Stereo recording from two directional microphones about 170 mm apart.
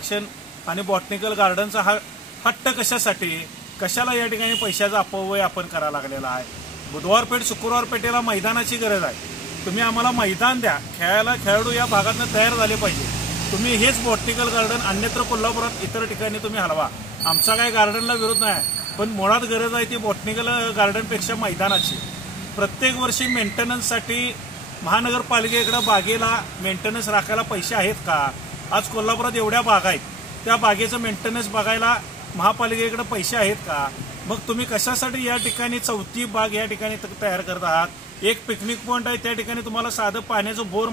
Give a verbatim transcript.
आणि बॉटनिकल गार्डनचा हा हट्ट कशासाठी, कशाला या ठिकाणी पैशाचा अपव्यय आपण करायला लागलेला आहे। बुधवार पेठ शुक्रवार पेठेला मैदानाची गरज आहे। तुम्ही आम्हाला मैदान द्या, खेळायला खेळाडू या भागातून तयार झाले पाहिजे। तुम्ही हेच बॉटनिकल गार्डन अन्यत्र कोल्हापुरात इतर ठिकाणी तुम्ही हलवा, आमचा काही गार्डनला विरोध नाही, पण मुळात गरज आहे ती बॉटनिकल गार्डनपेक्षा मैदानाची। प्रत्येक वर्षी मेंटेनन्ससाठी महानगरपालिकेकडे बागेला मेंटेनन्स राखायला पैसे आहेत का? आज कोल्हापुरात एवढ्या बागा आहेत, त्या बागेचं मेंटेनन्स बघायला महापालिकेकडे पैसे आहेत का? मग तुम्ही कशासाठी या ठिकाणी चौथी बाग या ठिकाणी तयार करत आहात? एक पिकनिक पॉइंट आहे, त्या ठिकाणी तुम्हाला साधं पाण्याचं बोर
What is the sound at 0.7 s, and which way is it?
Speech, 20° left (ahead or behind).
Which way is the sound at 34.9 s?
30° left (ahead or behind).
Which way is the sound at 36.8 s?
20° left (ahead or behind).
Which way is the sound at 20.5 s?
25° left (ahead or behind).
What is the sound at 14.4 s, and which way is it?
Speech, 25° left (ahead or behind).